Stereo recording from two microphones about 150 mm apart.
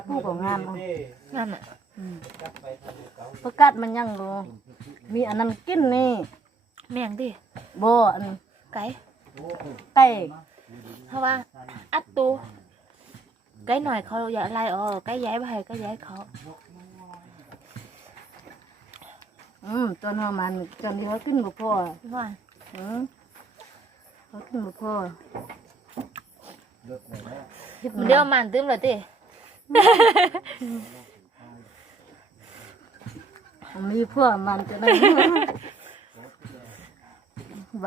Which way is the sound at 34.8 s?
45° right (ahead or behind).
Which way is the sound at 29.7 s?
40° right (ahead or behind).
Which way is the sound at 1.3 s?
50° right (ahead or behind).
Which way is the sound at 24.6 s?
20° left (ahead or behind).